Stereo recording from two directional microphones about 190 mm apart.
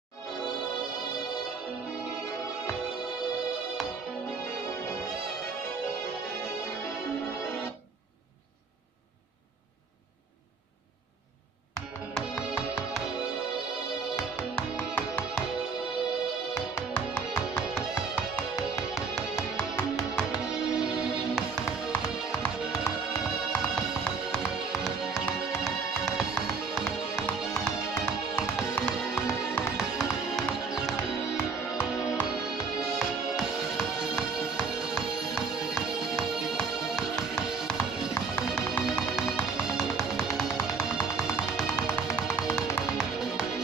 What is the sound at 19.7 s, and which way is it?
Music, 15° left (ahead or behind).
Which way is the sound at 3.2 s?
20° left (ahead or behind).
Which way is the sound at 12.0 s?
5° right (ahead or behind).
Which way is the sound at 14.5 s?
Centre (ahead or behind).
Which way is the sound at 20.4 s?
5° right (ahead or behind).